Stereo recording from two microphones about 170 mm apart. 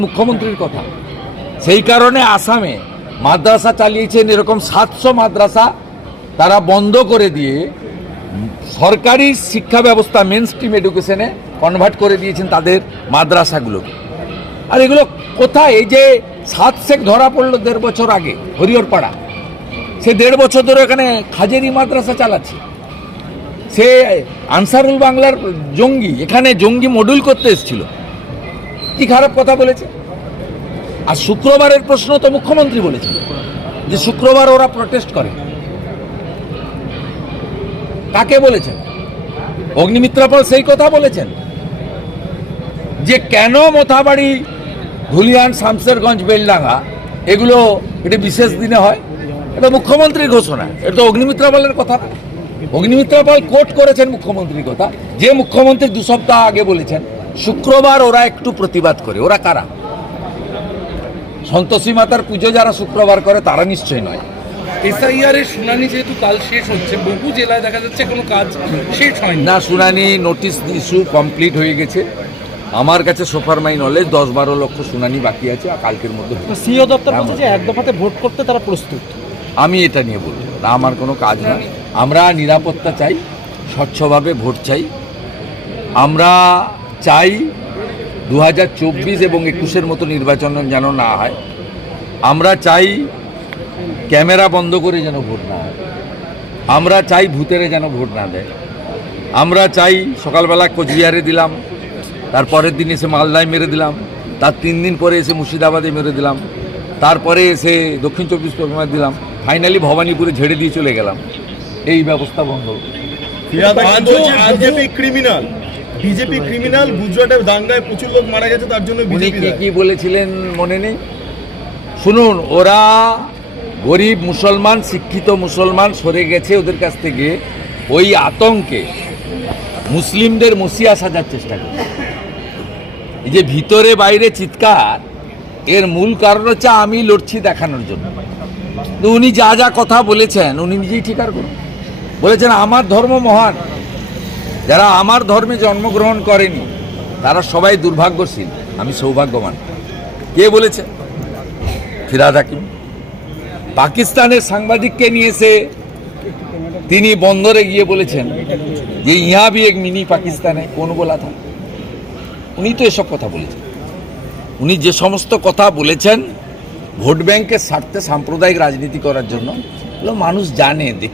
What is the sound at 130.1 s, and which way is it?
Speech, 30° left (ahead or behind).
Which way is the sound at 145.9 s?
40° left (ahead or behind).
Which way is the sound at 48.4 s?
55° left (ahead or behind).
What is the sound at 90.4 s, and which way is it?
A man's voice, 45° left (ahead or behind).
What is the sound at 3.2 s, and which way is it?
A man's voice, 25° left (ahead or behind).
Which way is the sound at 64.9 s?
90° left.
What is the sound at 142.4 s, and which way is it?
Speech, 20° left (ahead or behind).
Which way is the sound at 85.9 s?
40° left (ahead or behind).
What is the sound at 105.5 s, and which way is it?
A man's voice, 35° left (ahead or behind).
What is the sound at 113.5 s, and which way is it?
Speech, 90° left.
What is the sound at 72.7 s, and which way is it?
A man's voice, 30° left (ahead or behind).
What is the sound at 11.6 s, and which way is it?
A man's voice, 30° left (ahead or behind).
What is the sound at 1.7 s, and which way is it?
A man's voice, 15° left (ahead or behind).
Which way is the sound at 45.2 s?
20° left (ahead or behind).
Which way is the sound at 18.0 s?
55° left (ahead or behind).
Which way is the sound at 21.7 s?
30° left (ahead or behind).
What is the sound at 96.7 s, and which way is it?
A man's voice, 40° left (ahead or behind).